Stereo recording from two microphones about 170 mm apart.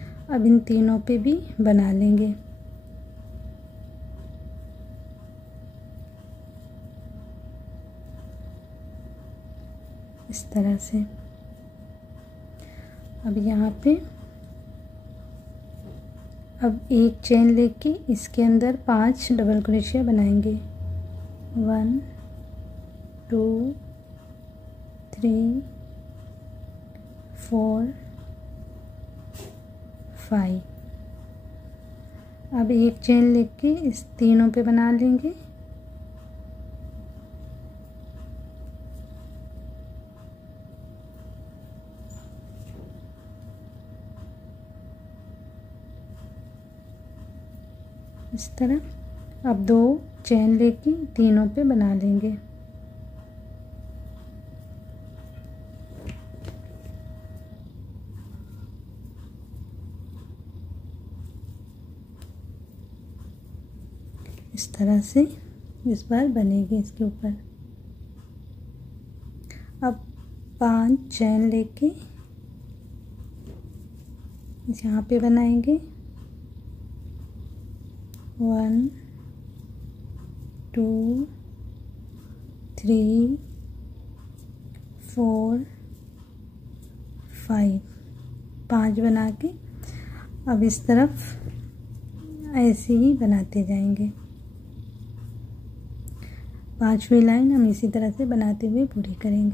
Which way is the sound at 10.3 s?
15° left (ahead or behind).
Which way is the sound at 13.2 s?
15° left (ahead or behind).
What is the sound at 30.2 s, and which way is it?
A woman's voice, 15° left (ahead or behind).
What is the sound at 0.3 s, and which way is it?
Speech, 15° left (ahead or behind).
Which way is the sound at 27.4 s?
20° left (ahead or behind).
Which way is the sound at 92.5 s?
15° left (ahead or behind).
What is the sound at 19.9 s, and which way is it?
Speech, 20° left (ahead or behind).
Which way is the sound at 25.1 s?
15° left (ahead or behind).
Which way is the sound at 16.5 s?
15° left (ahead or behind).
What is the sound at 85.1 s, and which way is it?
A woman's voice, 15° left (ahead or behind).